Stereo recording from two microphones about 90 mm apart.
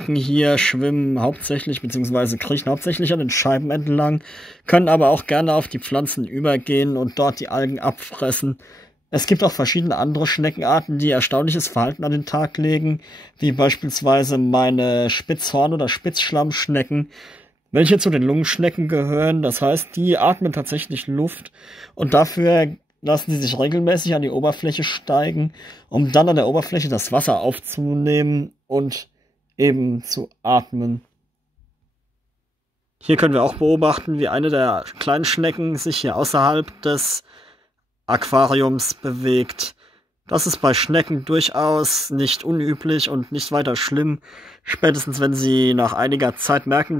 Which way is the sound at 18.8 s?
25° right (ahead or behind).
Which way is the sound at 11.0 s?
25° left (ahead or behind).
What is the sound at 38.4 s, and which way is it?
Speech, 90° right.